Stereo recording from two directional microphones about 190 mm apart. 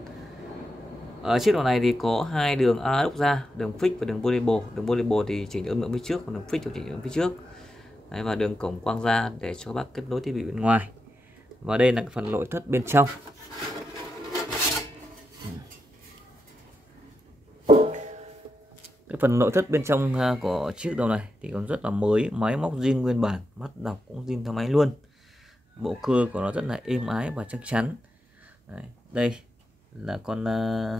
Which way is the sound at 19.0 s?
10° right (ahead or behind).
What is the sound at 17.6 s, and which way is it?
Music, 30° right (ahead or behind).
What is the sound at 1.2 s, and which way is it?
Speech, centre (ahead or behind).